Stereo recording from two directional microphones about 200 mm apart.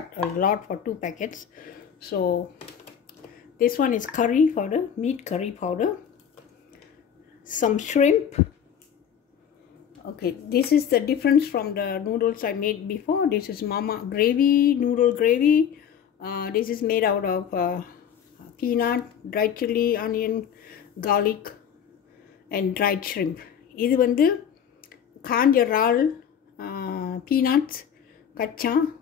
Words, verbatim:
a lot for two packets. So this one is curry powder, meat curry powder, some shrimp. Okay, this is the difference from the noodles I made before. This is mama gravy, noodle gravy. Uh, this is made out of uh, peanut, dried chili, onion, garlic and dried shrimp. This is the kanjaral, uh, peanuts, kacha,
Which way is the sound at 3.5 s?
45° left (ahead or behind).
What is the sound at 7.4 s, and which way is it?
Speech, 40° left (ahead or behind).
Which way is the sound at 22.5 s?
50° left (ahead or behind).